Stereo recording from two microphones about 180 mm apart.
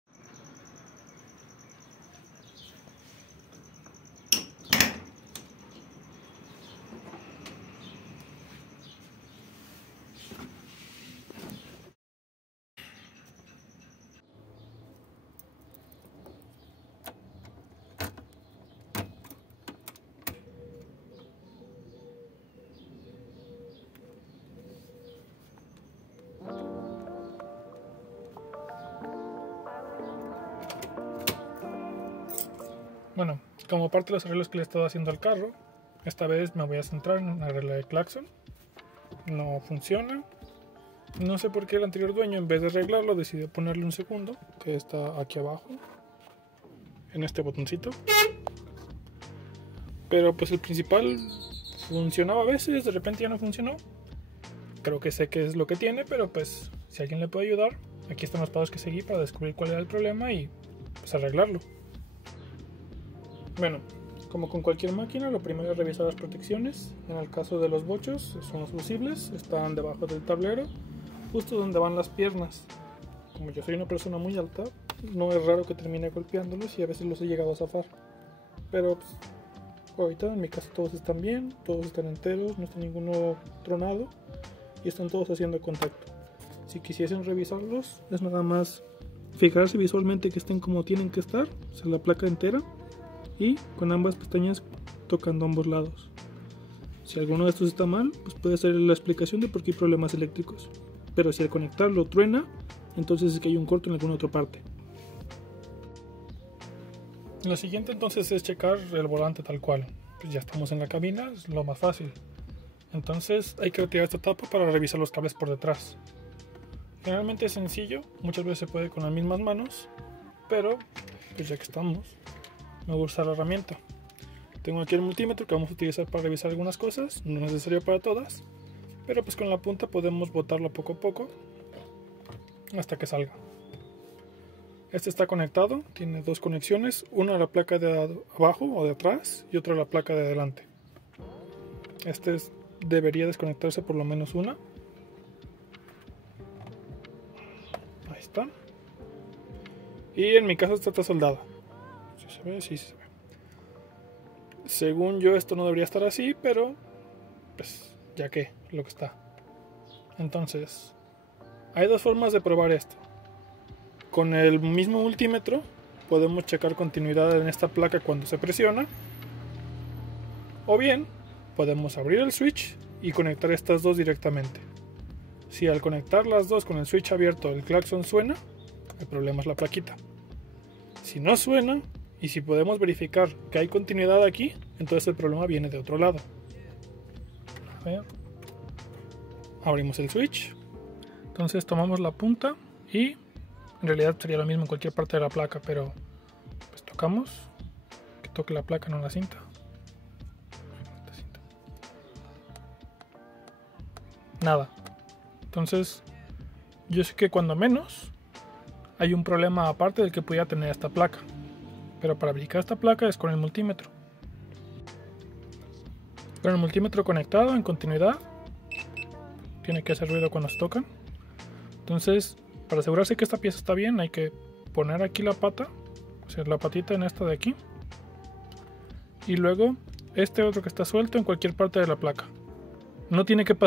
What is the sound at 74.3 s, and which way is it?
Speech, 15° left (ahead or behind).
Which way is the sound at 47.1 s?
5° right (ahead or behind).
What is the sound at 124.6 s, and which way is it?
Speech, 50° right (ahead or behind).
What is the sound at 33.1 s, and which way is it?
Speech, 50° right (ahead or behind).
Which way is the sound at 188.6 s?
Centre (ahead or behind).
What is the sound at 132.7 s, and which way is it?
Speech, 45° right (ahead or behind).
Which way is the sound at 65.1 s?
15° left (ahead or behind).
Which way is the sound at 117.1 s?
45° right (ahead or behind).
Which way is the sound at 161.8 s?
55° right (ahead or behind).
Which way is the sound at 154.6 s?
50° right (ahead or behind).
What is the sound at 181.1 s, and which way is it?
Speech, 55° right (ahead or behind).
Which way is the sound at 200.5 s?
5° left (ahead or behind).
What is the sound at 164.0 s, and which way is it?
Speech, 50° right (ahead or behind).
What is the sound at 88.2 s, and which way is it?
Speech, 25° left (ahead or behind).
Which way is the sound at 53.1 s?
55° right (ahead or behind).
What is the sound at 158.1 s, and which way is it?
Speech, 50° right (ahead or behind).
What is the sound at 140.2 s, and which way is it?
Speech, 50° right (ahead or behind).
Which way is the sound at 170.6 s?
50° right (ahead or behind).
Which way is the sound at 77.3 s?
25° left (ahead or behind).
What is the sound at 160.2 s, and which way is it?
Speech, 50° right (ahead or behind).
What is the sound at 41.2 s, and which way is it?
Speech, 55° right (ahead or behind).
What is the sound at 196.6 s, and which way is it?
Music, 5° left (ahead or behind).